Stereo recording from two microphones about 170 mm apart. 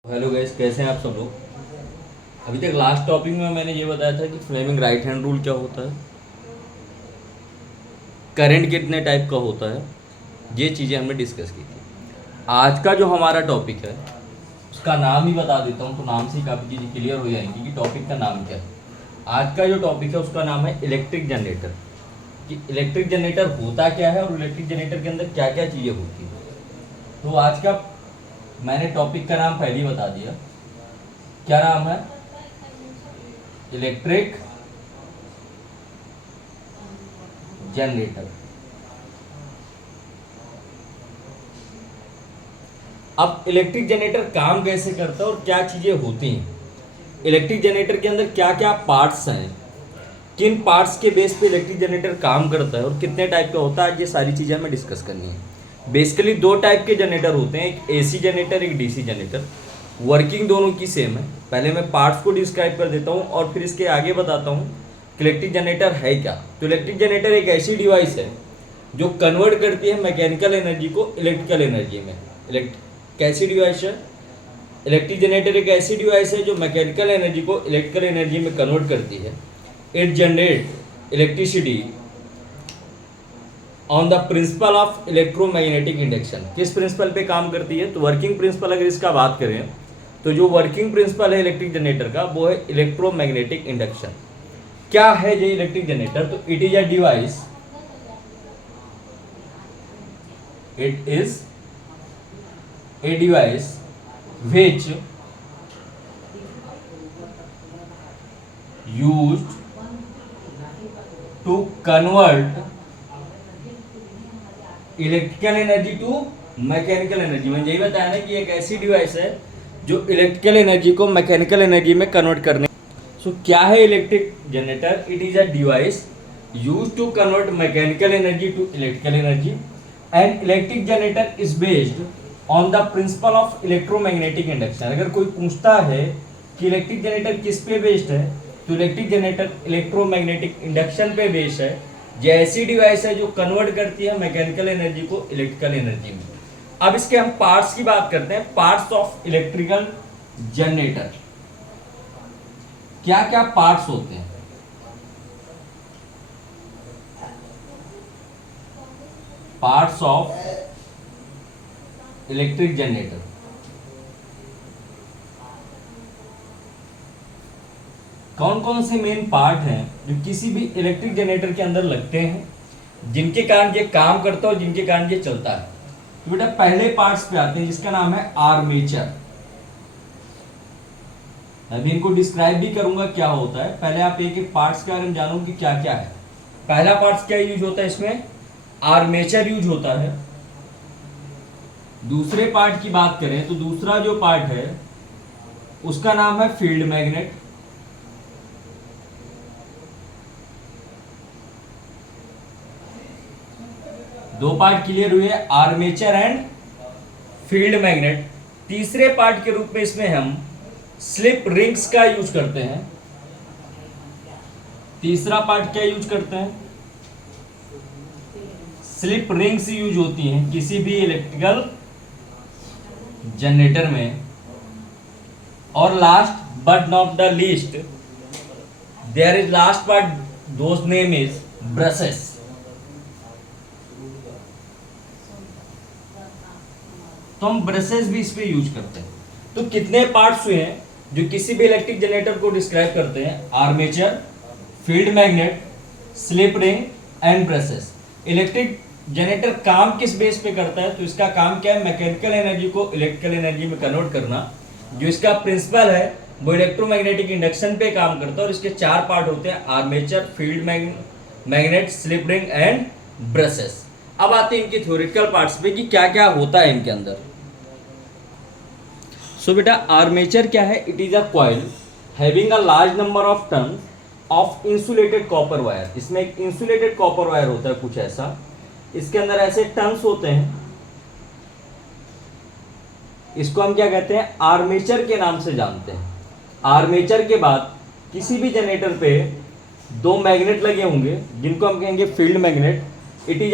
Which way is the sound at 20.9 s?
5° right (ahead or behind).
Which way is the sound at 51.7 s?
15° right (ahead or behind).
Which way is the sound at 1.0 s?
90° right.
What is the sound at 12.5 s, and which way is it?
Speech, 15° right (ahead or behind).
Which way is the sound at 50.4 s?
30° right (ahead or behind).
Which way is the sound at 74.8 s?
35° right (ahead or behind).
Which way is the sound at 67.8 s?
30° right (ahead or behind).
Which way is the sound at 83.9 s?
40° right (ahead or behind).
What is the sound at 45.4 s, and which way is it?
Speech, 40° right (ahead or behind).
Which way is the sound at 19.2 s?
10° right (ahead or behind).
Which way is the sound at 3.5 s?
30° right (ahead or behind).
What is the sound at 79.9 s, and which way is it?
A man's voice, 35° right (ahead or behind).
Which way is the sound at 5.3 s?
Centre (ahead or behind).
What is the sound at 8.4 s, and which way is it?
Speech, centre (ahead or behind).